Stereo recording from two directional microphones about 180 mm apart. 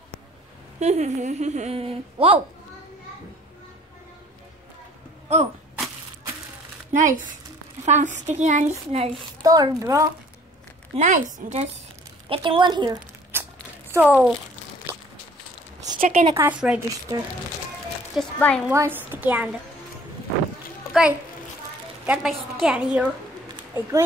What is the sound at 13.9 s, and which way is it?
Speech, 10° right (ahead or behind).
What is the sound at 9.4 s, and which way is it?
Speech, 20° right (ahead or behind).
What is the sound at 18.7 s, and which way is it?
A woman's voice, 15° right (ahead or behind).